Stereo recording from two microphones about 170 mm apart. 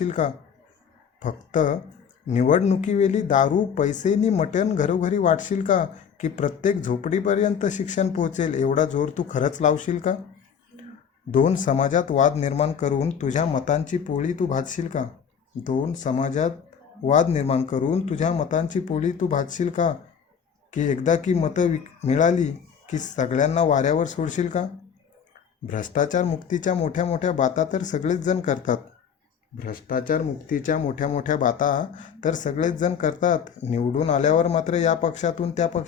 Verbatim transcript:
असतील का? फक्त निवडणुकीवेळी दारू पैसेनी मटण घरोघरी वाटशील का? की प्रत्येक झोपडीपर्यंत शिक्षण पोहोचेल एवढा जोर तू खरंच लावशील का? दोन समाजात वाद निर्माण करून तुझ्या मतांची पोळी तू भाजशील का? दोन समाजात वाद निर्माण करून तुझ्या मतांची पोळी तू भाजशील का? की एकदा की मतं विक मिळाली की सगळ्यांना वाऱ्यावर सोडशील का? भ्रष्टाचार मुक्तीच्या मोठ्या मोठ्या बाता तर सगळेच जण करतात. भ्रष्टाचार मुक्तीच्या मोठ्या मोठ्या बाता तर सगळेच जण करतात. निवडून आल्यावर मात्र या पक्षातून त्या पक्ष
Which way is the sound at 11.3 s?
50° left (ahead or behind).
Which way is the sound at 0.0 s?
45° left (ahead or behind).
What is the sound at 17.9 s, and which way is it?
Speech, 45° left (ahead or behind).